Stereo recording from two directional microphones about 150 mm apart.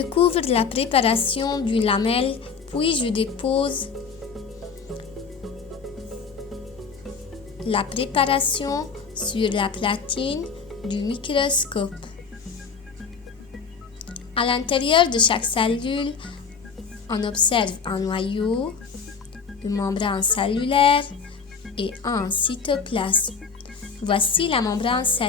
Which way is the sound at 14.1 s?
35° left (ahead or behind).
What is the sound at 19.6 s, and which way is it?
Speech, 20° left (ahead or behind).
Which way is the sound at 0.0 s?
40° left (ahead or behind).